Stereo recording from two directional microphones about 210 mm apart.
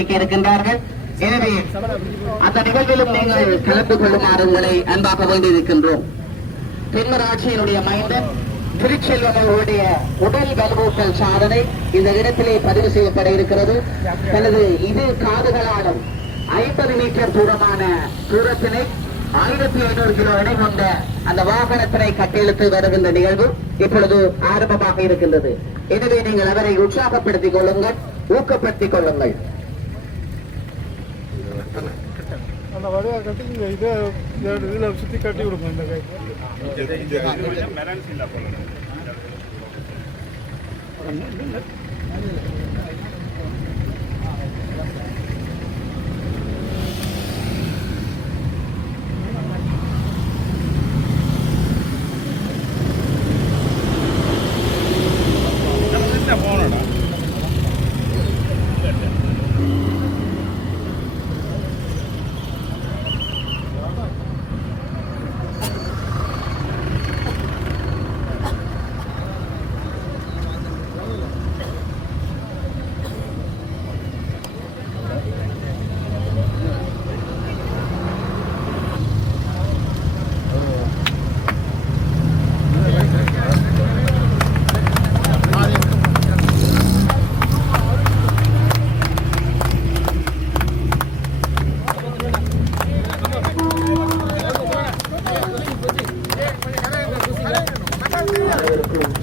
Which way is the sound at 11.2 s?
50° left (ahead or behind).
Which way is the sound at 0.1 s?
40° left (ahead or behind).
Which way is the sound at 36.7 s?
45° right (ahead or behind).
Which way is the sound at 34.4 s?
Centre (ahead or behind).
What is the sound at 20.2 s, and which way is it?
A man's voice, 50° left (ahead or behind).